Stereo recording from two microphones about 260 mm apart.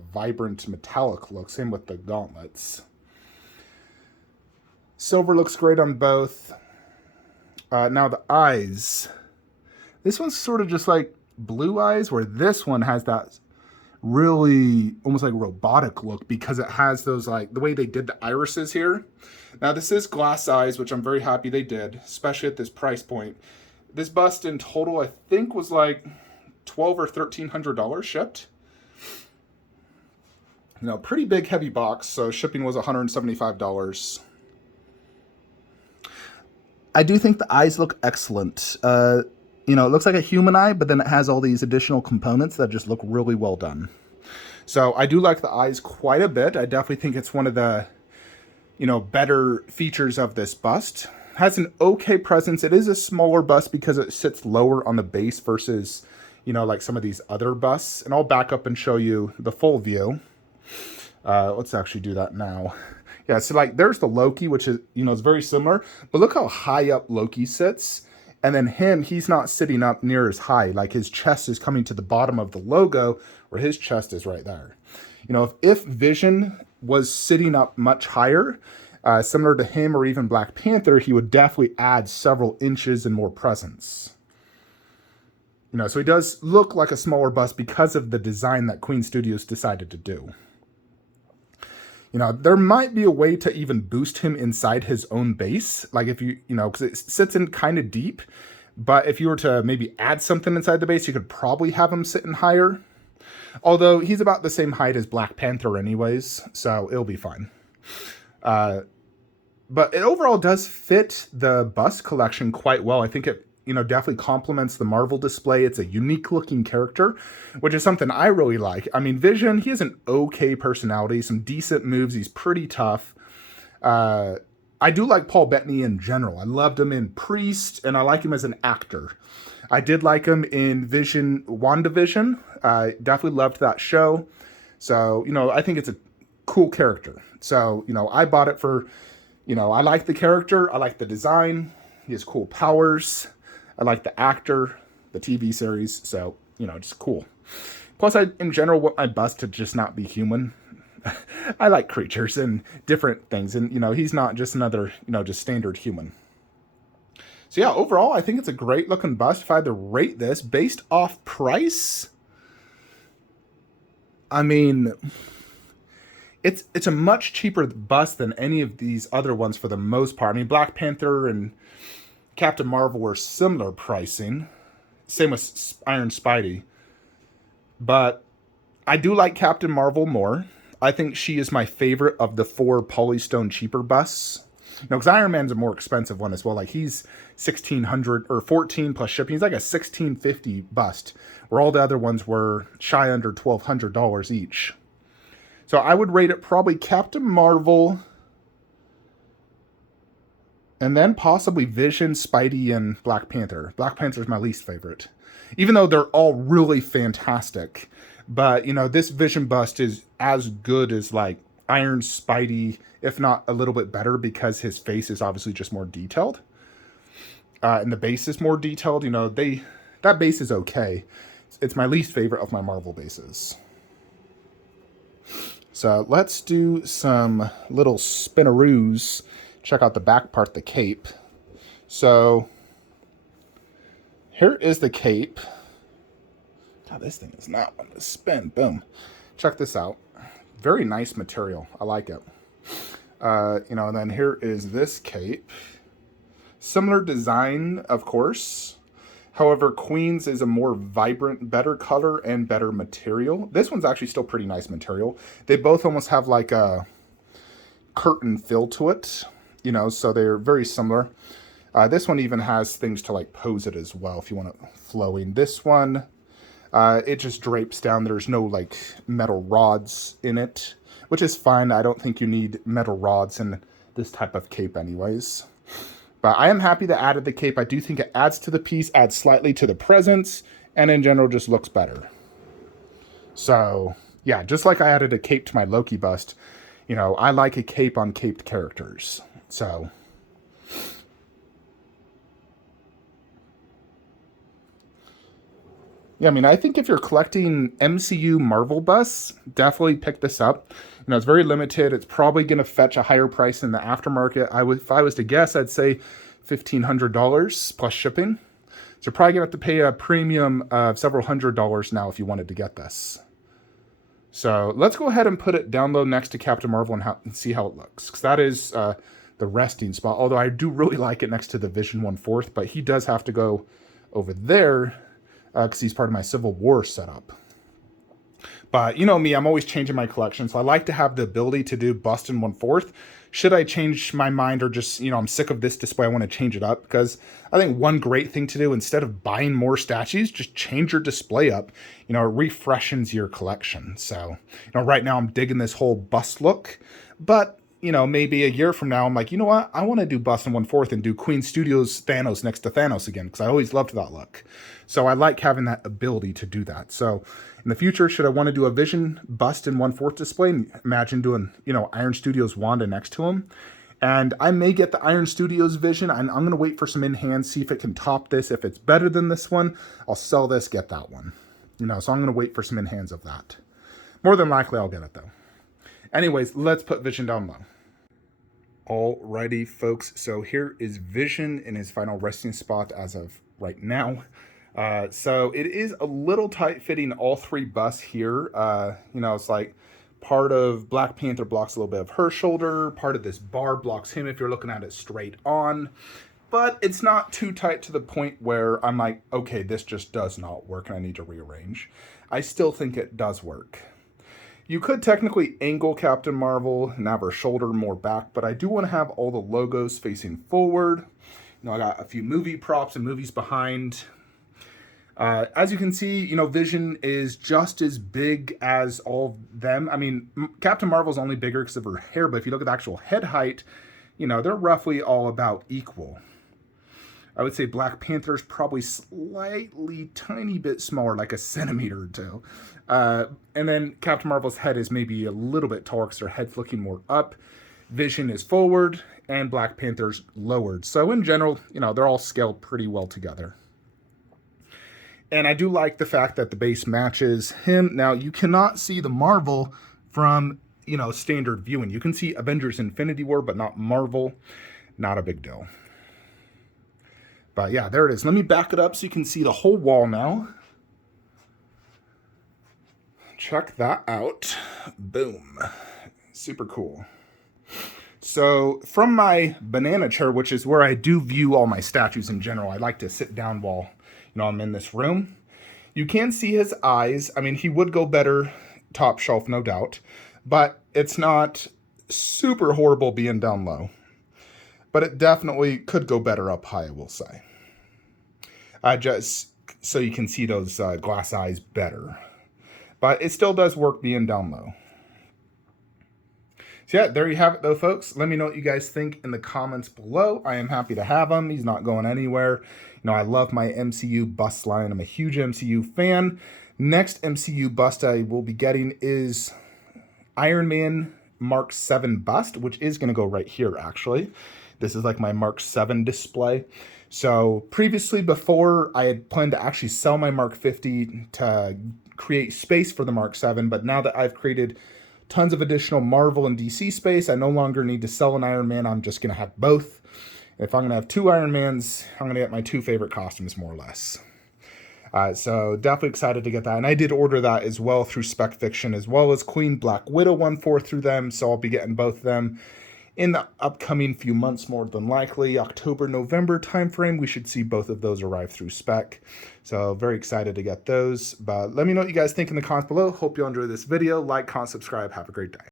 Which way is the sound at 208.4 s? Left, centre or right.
Centre.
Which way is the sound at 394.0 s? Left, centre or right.
Centre.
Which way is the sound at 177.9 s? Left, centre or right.
Centre.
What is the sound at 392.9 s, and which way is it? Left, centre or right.
Speech, centre.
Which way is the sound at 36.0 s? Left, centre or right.
Centre.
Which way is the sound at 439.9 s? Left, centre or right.
Centre.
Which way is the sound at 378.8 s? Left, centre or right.
Centre.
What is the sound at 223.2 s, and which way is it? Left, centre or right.
Speech, right.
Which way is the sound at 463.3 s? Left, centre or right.
Centre.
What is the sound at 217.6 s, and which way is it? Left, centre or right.
Speech, centre.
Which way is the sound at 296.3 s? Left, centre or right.
Right.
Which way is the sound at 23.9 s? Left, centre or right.
Centre.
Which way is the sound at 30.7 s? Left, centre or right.
Centre.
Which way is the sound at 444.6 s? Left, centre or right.
Centre.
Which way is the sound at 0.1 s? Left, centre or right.
Centre.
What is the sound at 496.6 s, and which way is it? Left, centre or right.
Speech, centre.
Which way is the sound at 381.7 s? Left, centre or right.
Centre.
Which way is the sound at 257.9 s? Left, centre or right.
Centre.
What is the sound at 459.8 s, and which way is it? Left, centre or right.
Speech, centre.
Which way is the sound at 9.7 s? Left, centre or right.
Centre.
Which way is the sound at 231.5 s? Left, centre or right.
Right.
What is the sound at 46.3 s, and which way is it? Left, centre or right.
Speech, centre.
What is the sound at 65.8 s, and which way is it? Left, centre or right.
Speech, centre.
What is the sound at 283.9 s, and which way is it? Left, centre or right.
Speech, centre.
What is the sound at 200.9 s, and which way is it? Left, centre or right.
Speech, centre.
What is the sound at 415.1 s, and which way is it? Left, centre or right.
Speech, centre.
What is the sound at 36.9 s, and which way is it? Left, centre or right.
Speech, centre.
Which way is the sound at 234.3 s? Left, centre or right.
Right.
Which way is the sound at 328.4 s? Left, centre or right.
Centre.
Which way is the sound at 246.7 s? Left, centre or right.
Centre.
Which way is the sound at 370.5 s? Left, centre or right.
Centre.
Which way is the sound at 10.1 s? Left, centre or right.
Centre.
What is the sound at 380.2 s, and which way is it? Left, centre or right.
Speech, right.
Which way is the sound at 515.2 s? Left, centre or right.
Centre.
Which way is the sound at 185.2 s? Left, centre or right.
Centre.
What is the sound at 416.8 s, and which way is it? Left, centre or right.
Speech, centre.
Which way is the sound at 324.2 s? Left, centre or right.
Centre.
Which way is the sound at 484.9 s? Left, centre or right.
Centre.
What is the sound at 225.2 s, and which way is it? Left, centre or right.
Speech, centre.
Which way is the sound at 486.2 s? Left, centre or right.
Centre.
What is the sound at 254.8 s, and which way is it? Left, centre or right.
Speech, centre.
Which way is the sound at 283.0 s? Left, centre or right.
Centre.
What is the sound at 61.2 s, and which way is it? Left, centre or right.
Speech, centre.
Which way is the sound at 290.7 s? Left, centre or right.
Centre.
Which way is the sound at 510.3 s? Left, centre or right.
Centre.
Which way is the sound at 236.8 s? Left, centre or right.
Right.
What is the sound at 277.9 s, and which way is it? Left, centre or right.
Speech, centre.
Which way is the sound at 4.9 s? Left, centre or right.
Centre.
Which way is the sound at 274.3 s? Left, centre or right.
Centre.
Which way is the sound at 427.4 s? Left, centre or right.
Centre.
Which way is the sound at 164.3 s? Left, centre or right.
Centre.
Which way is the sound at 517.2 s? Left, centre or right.
Centre.